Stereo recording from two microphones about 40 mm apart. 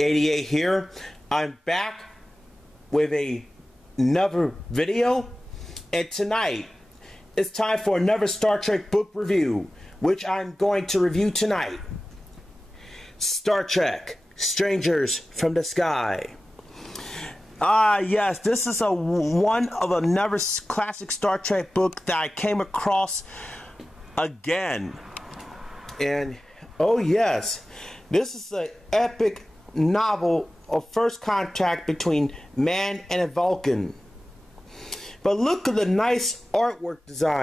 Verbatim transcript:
eighty-eight here. I'm back with a, another video, and tonight it's time for another Star Trek book review, which I'm going to review tonight. Star Trek Strangers from the Sky. Ah, yes, this is a one of another classic Star Trek book that I came across again. And oh yes, this is an epic novel of first contact between man and a Vulcan. But look at the nice artwork design.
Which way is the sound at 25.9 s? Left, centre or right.
Centre.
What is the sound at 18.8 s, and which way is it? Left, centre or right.
Speech, centre.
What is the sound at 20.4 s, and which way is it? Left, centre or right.
Speech, centre.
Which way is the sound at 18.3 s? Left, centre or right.
Centre.